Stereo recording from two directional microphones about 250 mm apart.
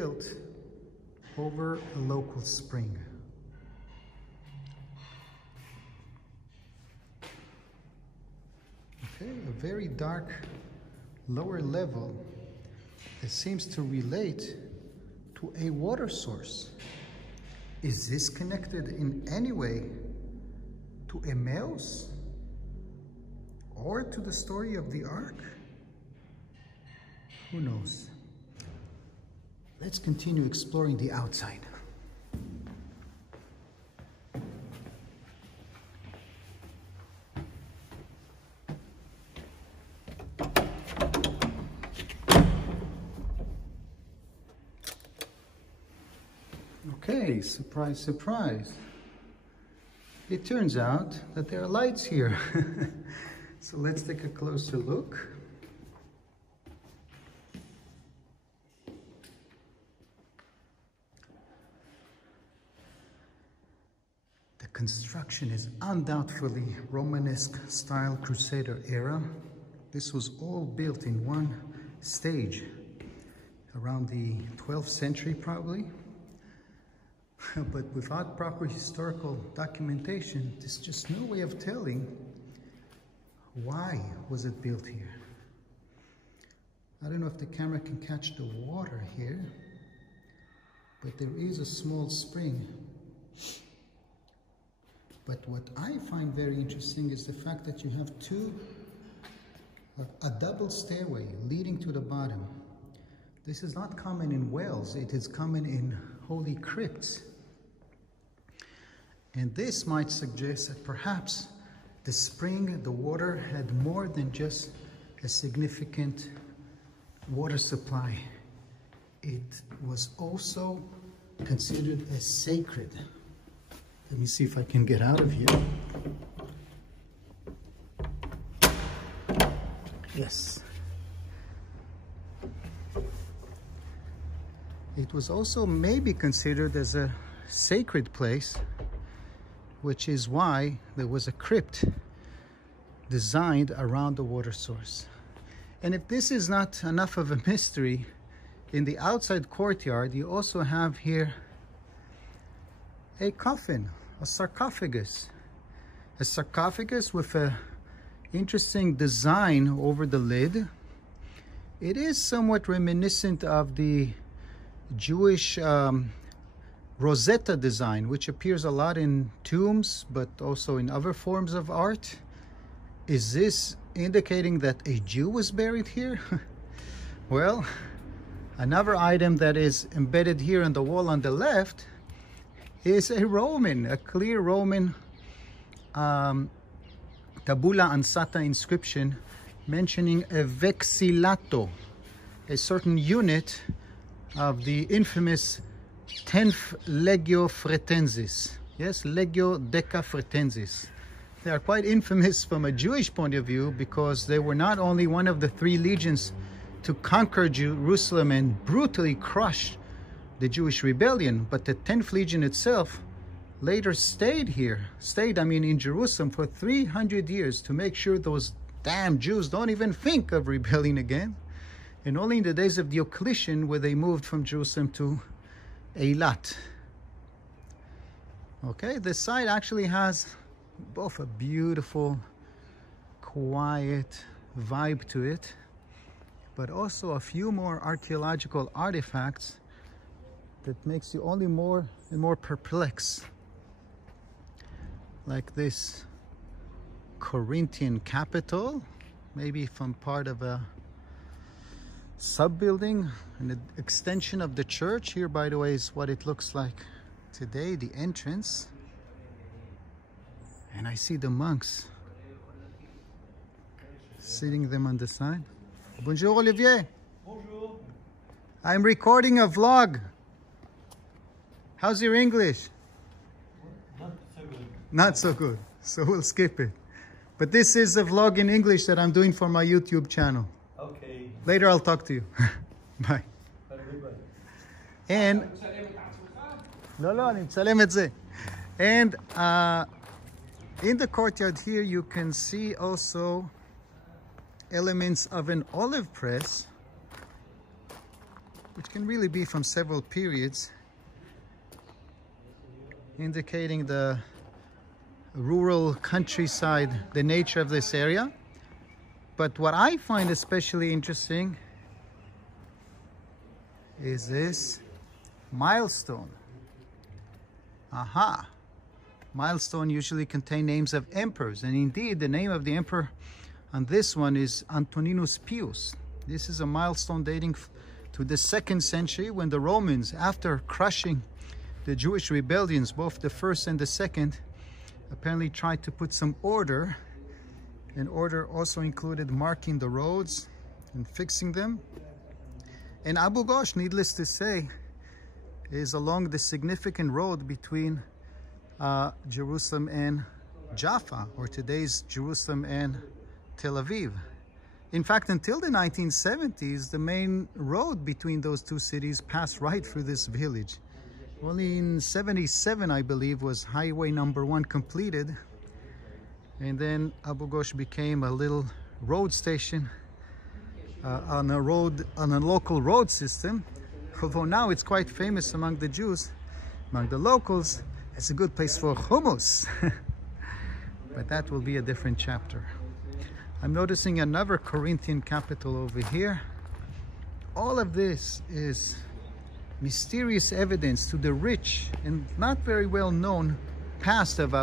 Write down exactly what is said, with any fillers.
built over a local spring. Okay, a very dark lower level that seems to relate to a water source. Is this connected in any way to Emmaus or to the story of the Ark? Who knows? Let's continue exploring the outside. Okay, surprise, surprise. It turns out that there are lights here. So let's take a closer look. The construction is undoubtedly Romanesque style Crusader era. This was all built in one stage around the twelfth century probably. But without proper historical documentation, there's just no way of telling why was it built here. I don't know if the camera can catch the water here, but there is a small spring. But what I find very interesting is the fact that you have two, a, a double stairway leading to the bottom. This is not common in Wales, it is common in holy crypts. And this might suggest that perhaps the spring, the water, had more than just a significant water supply. It was also considered as sacred. Let me see if I can get out of here. Yes. It was also maybe considered as a sacred place, which is why there was a crypt designed around the water source. And if this is not enough of a mystery, in the outside courtyard, you also have here a coffin, a sarcophagus. A sarcophagus with an interesting design over the lid. It is somewhat reminiscent of the Jewish um, Rosetta design, which appears a lot in tombs, but also in other forms of art. Is this indicating that a Jew was buried here? Well, another item that is embedded here on the wall on the left is a Roman, a clear Roman um, tabula ansata inscription mentioning a vexillato, a certain unit of the infamous tenth Legio Fretensis. Yes, Legio Deca Fretensis. They are quite infamous from a Jewish point of view because they were not only one of the three legions to conquer Jerusalem and brutally crush the Jewish rebellion, but the tenth Legion itself later stayed here, stayed, I mean, in Jerusalem for three hundred years to make sure those damn Jews don't even think of rebelling again. And only in the days of Diocletian were they moved from Jerusalem to Eilat. Okay, this site actually has both a beautiful, quiet vibe to it, but also a few more archaeological artifacts that makes you only more and more perplexed. Like this Corinthian capital, maybe from part of a sub-building, an extension of the church. Here, by the way, is what it looks like today, the entrance. And I see the monks sitting them on the side. Bonjour, Olivier. Bonjour. I'm recording a vlog. How's your English? Not so good. Not so good, so we'll skip it. But this is a vlog in English that I'm doing for my YouTube channel. Okay. Later I'll talk to you. Bye. And no, no, אני מצלם את זה. And uh, in the courtyard here, you can see also elements of an olive press, which can really be from several periods, indicating the rural countryside, the nature of this area. But what I find especially interesting is this milestone. Aha! Milestone usually contain names of emperors, and indeed the name of the emperor on this one is Antoninus Pius. This is a milestone dating to the second century, when the Romans, after crushing the Jewish rebellions, both the first and the second, apparently tried to put some order. And order also included marking the roads and fixing them. And Abu Ghosh, needless to say, is along the significant road between uh, Jerusalem and Jaffa, or today's Jerusalem and Tel Aviv. In fact, until the nineteen seventies, the main road between those two cities passed right through this village. Only in seventy-seven, I believe, was highway number one completed. And then Abu Ghosh became a little road station uh, on a road, on a local road system. Although now it's quite famous among the Jews, among the locals. It's a good place for hummus. But that will be a different chapter. I'm noticing another Corinthian capital over here. All of this is mysterious evidence to the rich and not very well known past of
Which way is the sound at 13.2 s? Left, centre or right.
Centre.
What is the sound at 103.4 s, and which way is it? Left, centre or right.
Speech, centre.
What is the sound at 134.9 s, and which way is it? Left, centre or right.
Speech, centre.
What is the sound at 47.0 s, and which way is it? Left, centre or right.
Speech, centre.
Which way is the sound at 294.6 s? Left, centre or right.
Centre.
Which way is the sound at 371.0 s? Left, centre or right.
Centre.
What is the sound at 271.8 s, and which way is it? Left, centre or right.
A man's voice, centre.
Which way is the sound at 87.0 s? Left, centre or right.
Centre.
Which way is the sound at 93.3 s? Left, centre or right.
Left.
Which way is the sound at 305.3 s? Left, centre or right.
Centre.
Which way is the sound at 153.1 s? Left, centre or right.
Centre.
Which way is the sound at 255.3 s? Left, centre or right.
Centre.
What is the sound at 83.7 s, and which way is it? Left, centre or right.
A man's voice, centre.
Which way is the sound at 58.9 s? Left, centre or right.
Centre.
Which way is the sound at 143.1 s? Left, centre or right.
Centre.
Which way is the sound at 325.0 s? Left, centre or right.
Centre.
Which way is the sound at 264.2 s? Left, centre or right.
Centre.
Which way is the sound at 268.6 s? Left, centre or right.
Centre.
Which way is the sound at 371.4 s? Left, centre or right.
Centre.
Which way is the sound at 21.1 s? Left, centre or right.
Centre.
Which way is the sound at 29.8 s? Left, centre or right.
Left.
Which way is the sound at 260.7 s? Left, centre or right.
Centre.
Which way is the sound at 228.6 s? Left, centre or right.
Centre.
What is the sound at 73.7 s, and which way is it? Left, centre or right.
A man's voice, centre.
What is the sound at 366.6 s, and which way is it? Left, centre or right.
Speech, centre.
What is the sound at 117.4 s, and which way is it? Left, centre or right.
Speech, centre.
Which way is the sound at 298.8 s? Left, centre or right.
Centre.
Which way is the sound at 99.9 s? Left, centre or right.
Left.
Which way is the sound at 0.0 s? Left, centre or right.
Centre.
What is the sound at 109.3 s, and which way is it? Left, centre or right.
A man's voice, centre.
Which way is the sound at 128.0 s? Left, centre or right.
Centre.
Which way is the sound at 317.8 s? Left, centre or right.
Centre.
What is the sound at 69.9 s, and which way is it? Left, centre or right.
A man's voice, centre.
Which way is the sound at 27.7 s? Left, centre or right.
Centre.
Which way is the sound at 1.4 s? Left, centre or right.
Centre.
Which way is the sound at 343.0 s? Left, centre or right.
Centre.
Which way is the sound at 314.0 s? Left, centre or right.
Centre.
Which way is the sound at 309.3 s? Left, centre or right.
Centre.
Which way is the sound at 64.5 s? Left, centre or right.
Centre.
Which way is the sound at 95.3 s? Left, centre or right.
Centre.